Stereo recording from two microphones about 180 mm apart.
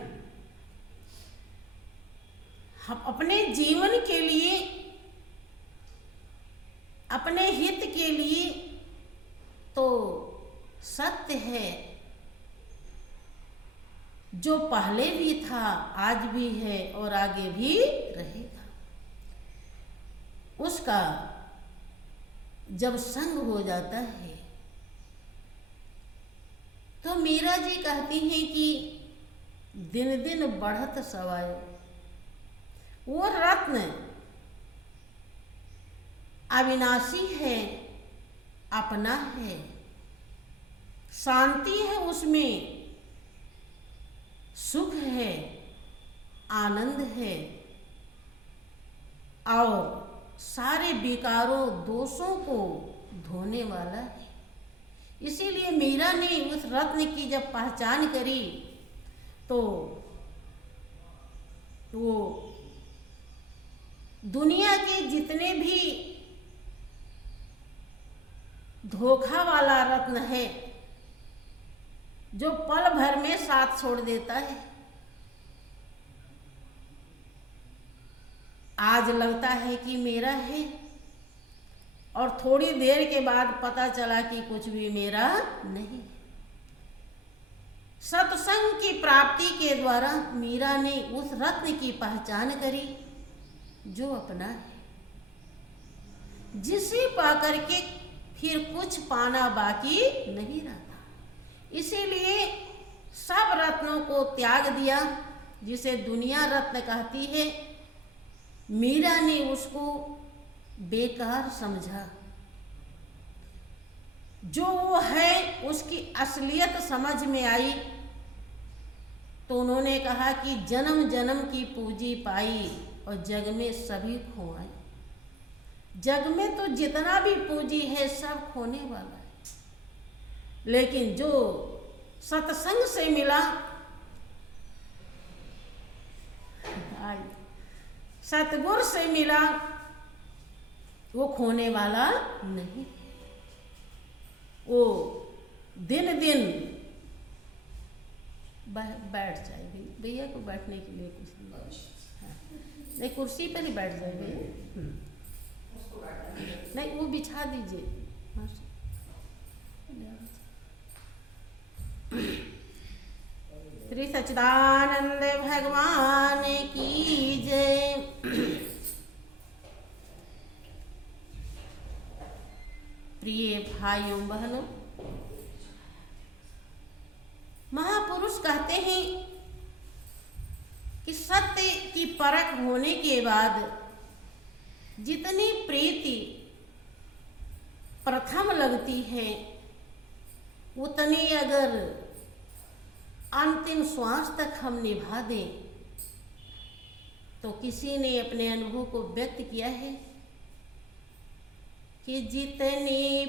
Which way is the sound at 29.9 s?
15° left (ahead or behind).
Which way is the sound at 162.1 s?
15° left (ahead or behind).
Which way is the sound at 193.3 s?
15° left (ahead or behind).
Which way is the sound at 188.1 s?
15° left (ahead or behind).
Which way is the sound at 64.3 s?
15° left (ahead or behind).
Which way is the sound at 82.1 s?
15° left (ahead or behind).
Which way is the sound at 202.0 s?
15° left (ahead or behind).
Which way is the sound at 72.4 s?
15° left (ahead or behind).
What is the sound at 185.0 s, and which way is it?
A woman's voice, 15° left (ahead or behind).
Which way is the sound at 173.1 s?
15° left (ahead or behind).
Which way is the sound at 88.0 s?
15° left (ahead or behind).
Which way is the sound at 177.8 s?
15° left (ahead or behind).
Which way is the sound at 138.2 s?
15° left (ahead or behind).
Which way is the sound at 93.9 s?
15° left (ahead or behind).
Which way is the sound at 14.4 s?
15° left (ahead or behind).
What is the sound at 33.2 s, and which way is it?
A woman's voice, 15° left (ahead or behind).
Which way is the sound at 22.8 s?
15° left (ahead or behind).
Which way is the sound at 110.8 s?
15° left (ahead or behind).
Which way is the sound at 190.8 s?
15° left (ahead or behind).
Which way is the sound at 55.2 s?
15° left (ahead or behind).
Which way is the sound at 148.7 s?
15° left (ahead or behind).